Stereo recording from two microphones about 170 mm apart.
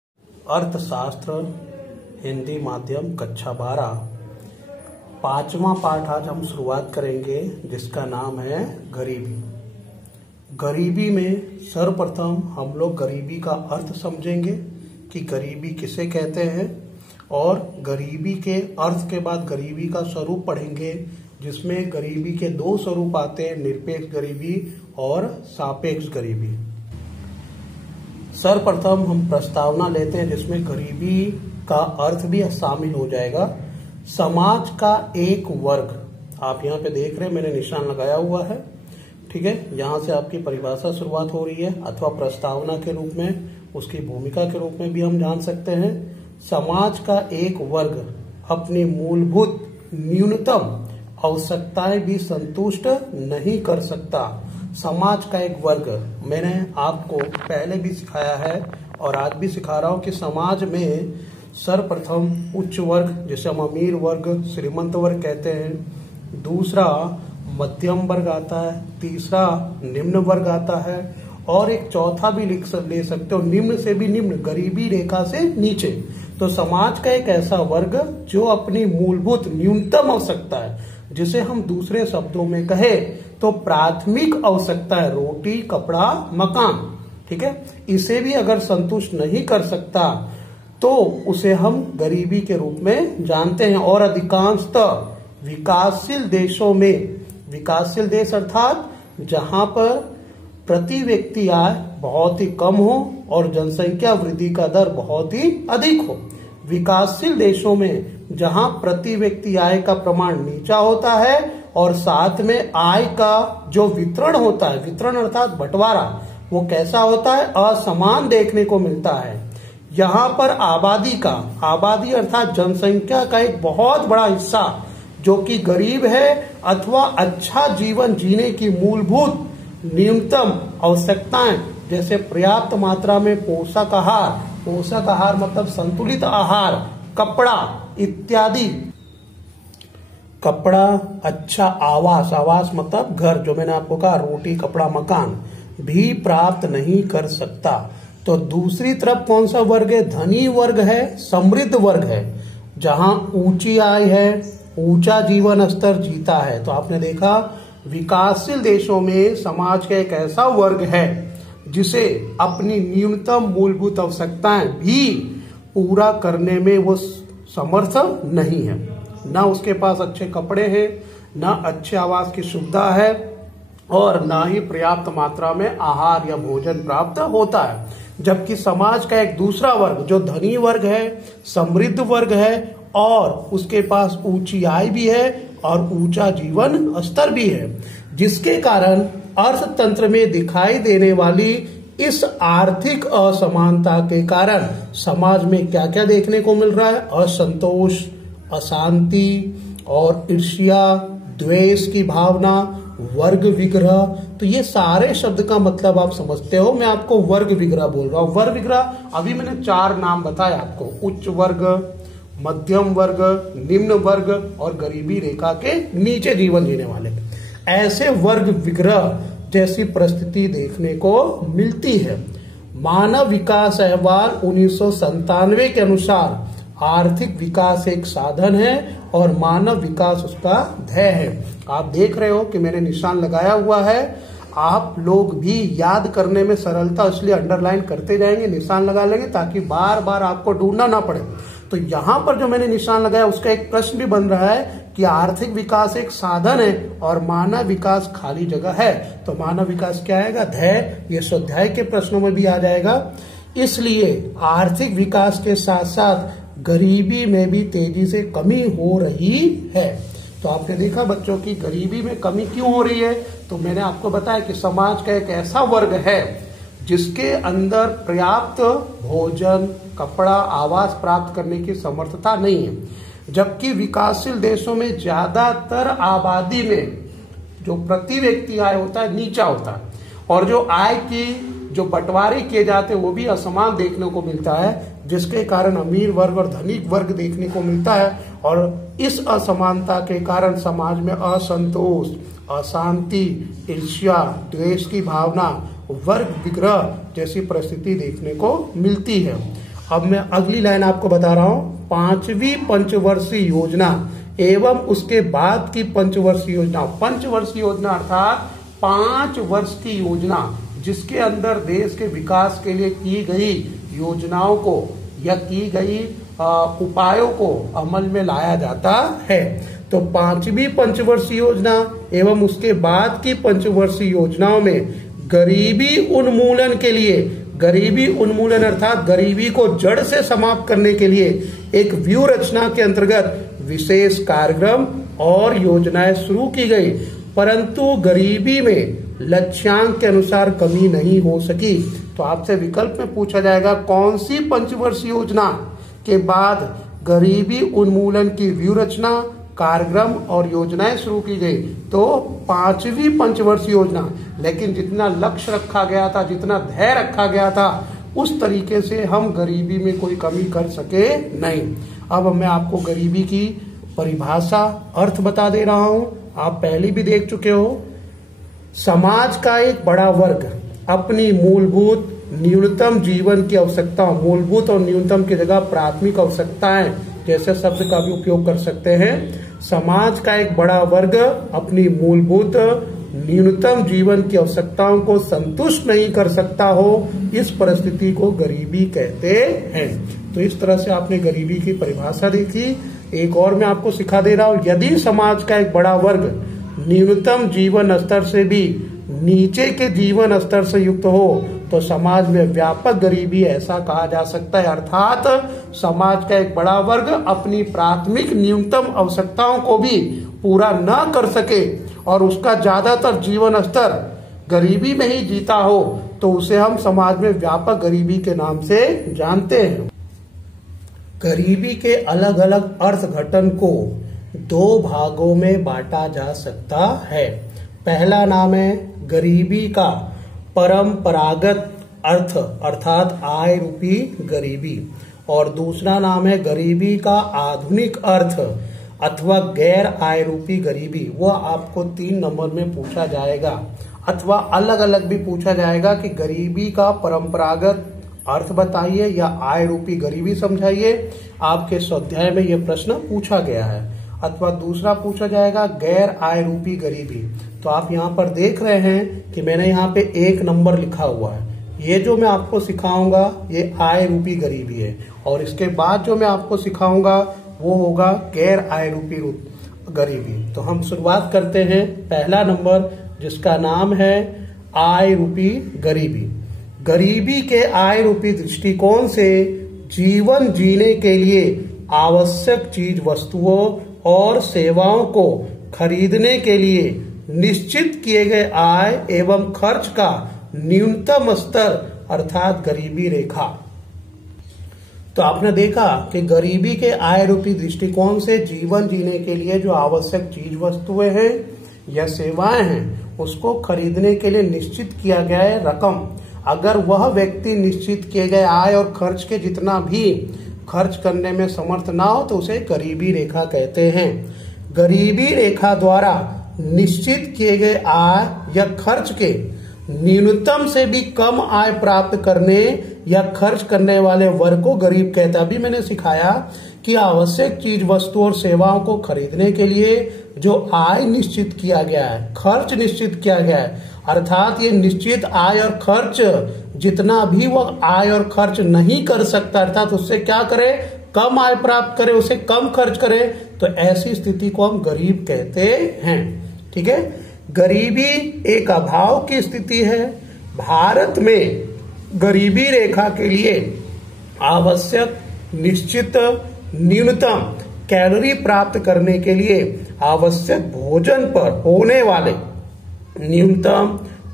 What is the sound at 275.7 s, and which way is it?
A man's voice, 15° right (ahead or behind).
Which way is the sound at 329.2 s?
10° left (ahead or behind).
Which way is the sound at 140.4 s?
15° left (ahead or behind).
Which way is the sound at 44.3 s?
15° left (ahead or behind).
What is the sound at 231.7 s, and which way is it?
A man's voice, centre (ahead or behind).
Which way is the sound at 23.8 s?
5° left (ahead or behind).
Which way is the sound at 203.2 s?
30° left (ahead or behind).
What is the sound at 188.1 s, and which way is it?
A woman's voice, 15° left (ahead or behind).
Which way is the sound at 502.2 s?
Centre (ahead or behind).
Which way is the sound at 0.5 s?
10° left (ahead or behind).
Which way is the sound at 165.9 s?
10° left (ahead or behind).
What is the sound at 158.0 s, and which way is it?
A man's voice, 10° left (ahead or behind).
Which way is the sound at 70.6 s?
10° left (ahead or behind).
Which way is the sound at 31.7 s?
15° left (ahead or behind).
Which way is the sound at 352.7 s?
10° left (ahead or behind).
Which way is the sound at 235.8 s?
5° left (ahead or behind).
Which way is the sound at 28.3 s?
15° left (ahead or behind).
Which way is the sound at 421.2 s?
20° left (ahead or behind).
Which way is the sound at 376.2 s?
10° left (ahead or behind).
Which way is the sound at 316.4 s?
10° right (ahead or behind).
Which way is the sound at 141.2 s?
15° left (ahead or behind).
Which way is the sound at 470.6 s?
15° left (ahead or behind).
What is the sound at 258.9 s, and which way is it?
Speech, 25° left (ahead or behind).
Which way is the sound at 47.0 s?
15° left (ahead or behind).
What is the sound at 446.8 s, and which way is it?
Speech, 10° left (ahead or behind).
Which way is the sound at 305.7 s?
10° left (ahead or behind).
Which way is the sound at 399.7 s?
10° left (ahead or behind).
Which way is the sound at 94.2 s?
15° left (ahead or behind).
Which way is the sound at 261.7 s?
Centre (ahead or behind).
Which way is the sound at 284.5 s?
15° left (ahead or behind).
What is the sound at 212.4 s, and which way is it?
A man's voice, centre (ahead or behind).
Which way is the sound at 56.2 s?
Centre (ahead or behind).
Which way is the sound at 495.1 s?
20° left (ahead or behind).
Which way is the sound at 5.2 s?
15° left (ahead or behind).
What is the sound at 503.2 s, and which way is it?
A man's voice, 15° left (ahead or behind).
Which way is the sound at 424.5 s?
20° left (ahead or behind).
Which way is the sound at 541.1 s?
30° left (ahead or behind).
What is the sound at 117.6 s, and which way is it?
A man's voice, 15° left (ahead or behind).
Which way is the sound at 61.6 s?
15° left (ahead or behind).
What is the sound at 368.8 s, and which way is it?
A man's voice, 20° left (ahead or behind).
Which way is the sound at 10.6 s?
15° left (ahead or behind).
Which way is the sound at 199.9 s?
35° left (ahead or behind).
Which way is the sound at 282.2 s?
Centre (ahead or behind).